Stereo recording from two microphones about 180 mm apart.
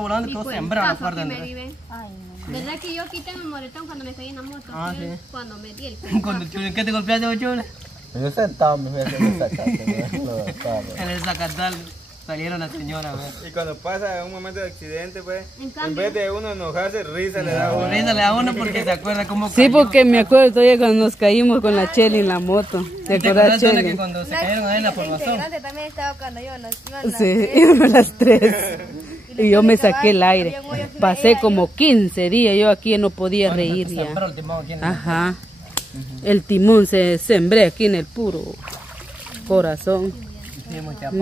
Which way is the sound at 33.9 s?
30° right (ahead or behind).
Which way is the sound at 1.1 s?
10° left (ahead or behind).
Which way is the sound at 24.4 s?
50° right (ahead or behind).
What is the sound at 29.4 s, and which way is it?
Speech, 10° left (ahead or behind).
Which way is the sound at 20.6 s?
5° right (ahead or behind).